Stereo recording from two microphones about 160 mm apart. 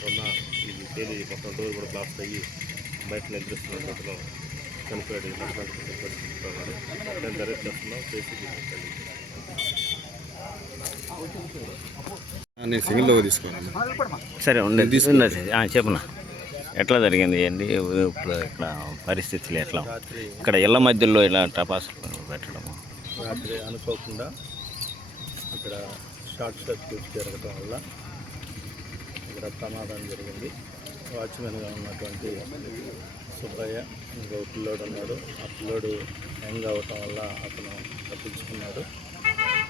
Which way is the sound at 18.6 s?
15° right (ahead or behind).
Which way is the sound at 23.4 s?
10° right (ahead or behind).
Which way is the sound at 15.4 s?
5° right (ahead or behind).